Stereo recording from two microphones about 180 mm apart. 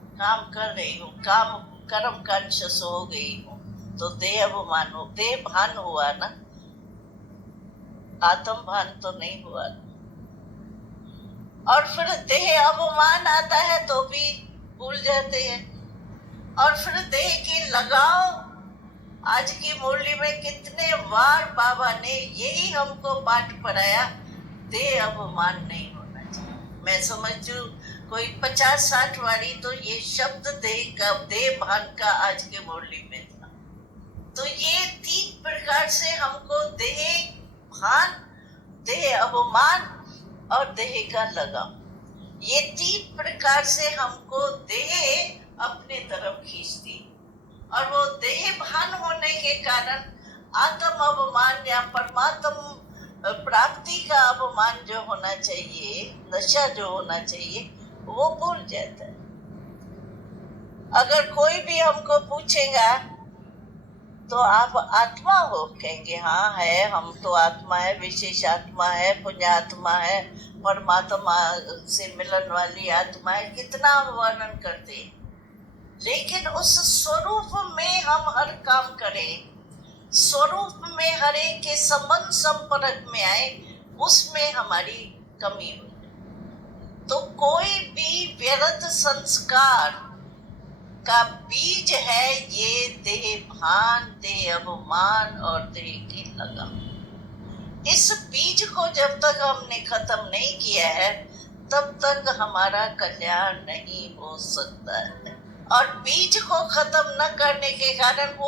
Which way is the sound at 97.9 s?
25° left (ahead or behind).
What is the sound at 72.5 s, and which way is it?
A woman's voice, 20° left (ahead or behind).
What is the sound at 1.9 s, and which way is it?
A woman's voice, 20° left (ahead or behind).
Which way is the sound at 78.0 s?
20° left (ahead or behind).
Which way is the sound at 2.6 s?
5° right (ahead or behind).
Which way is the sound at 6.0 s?
20° left (ahead or behind).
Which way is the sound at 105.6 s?
20° left (ahead or behind).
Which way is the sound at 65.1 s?
5° left (ahead or behind).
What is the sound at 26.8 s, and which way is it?
A woman's voice, 20° left (ahead or behind).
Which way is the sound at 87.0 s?
20° left (ahead or behind).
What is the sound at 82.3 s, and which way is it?
A woman's voice, 20° left (ahead or behind).